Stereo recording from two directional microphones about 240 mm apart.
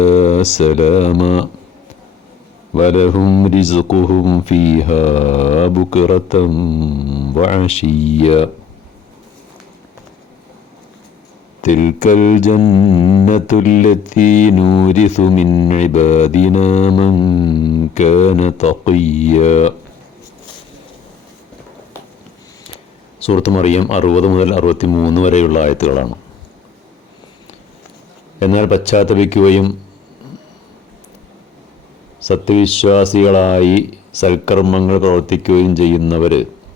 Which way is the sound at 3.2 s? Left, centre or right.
Centre.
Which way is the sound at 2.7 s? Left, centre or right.
Left.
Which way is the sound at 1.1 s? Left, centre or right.
Left.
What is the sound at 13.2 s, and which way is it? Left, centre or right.
Speech, left.